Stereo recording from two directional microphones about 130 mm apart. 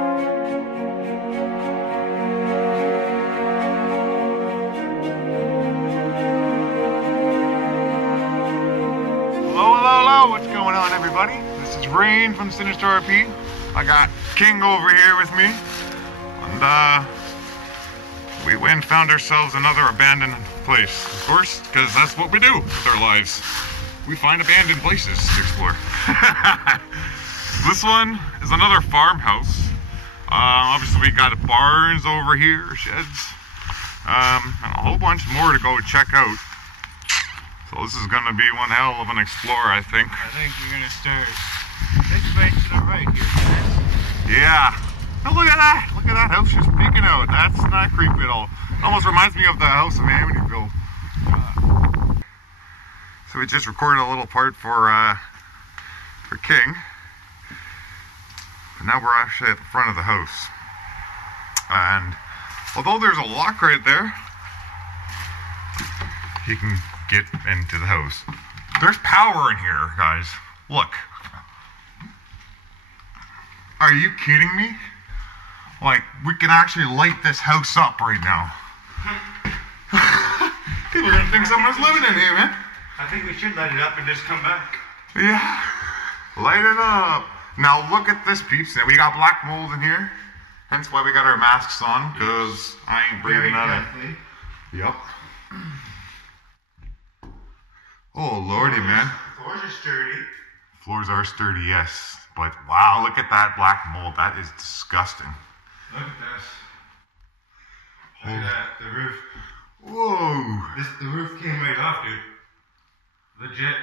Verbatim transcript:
Hello, hello, hello, what's going on, everybody? This is Rain from Sinister R P. I got King over here with me, and uh, we went and found ourselves another abandoned place, of course, because that's what we do with our lives. We find abandoned places to explore. This one is another farmhouse. Uh, obviously we got barns over here, sheds, um, and a whole bunch more to go check out. So this is going to be one hell of an explorer, I think. I think you're going to start this way to the right here, guys. Yeah. Oh, look at that. Look at that house just peeking out. That's not creepy at all. Almost reminds me of the house of Amityville. Uh, so we just recorded a little part for, uh, for King. But now we're actually at the front of the house. And although there's a lock right there, you can get into the house. There's power in here, guys. Look. Are you kidding me? Like, we can actually light this house up right now. People are gonna think someone's living in here, man. I think we should light it up and just come back. Yeah. Light it up. Now look at this, peeps. We got black mold in here. Hence why we got our masks on, because I ain't breathing that in. Yep. Oh lordy, man. Floors are sturdy. Floors are sturdy, yes. But wow, look at that black mold. That is disgusting. Look at this. Look at that. The roof. Whoa. This the roof came right off, dude. Legit.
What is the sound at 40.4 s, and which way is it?
Speech, 55° right (ahead or behind).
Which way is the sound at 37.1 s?
Centre (ahead or behind).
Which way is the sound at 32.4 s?
50° left (ahead or behind).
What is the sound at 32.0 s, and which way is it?
Speech, 70° left (ahead or behind).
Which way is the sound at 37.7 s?
5° left (ahead or behind).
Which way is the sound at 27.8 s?
70° left (ahead or behind).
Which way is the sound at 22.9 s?
90° left.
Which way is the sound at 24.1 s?
90° left.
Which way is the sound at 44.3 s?
20° right (ahead or behind).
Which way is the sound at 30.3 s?
70° left (ahead or behind).